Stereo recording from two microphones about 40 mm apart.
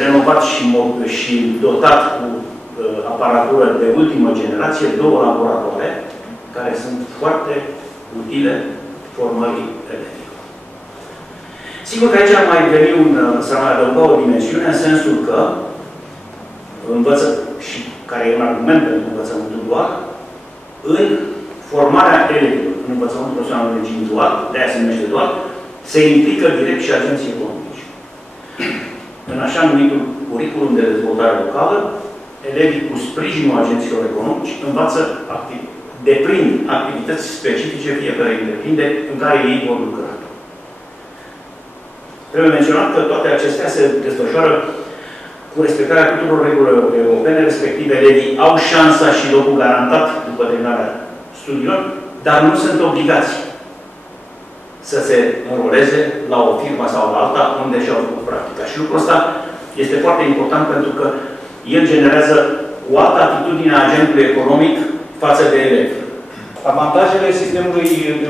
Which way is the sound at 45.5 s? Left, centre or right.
Centre.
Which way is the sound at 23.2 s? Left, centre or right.
Centre.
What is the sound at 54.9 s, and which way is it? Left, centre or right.
A man's voice, centre.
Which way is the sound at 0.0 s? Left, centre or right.
Centre.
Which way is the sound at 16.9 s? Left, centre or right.
Centre.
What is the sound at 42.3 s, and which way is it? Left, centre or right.
A man's voice, centre.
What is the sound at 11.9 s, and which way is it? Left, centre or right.
A man's voice, centre.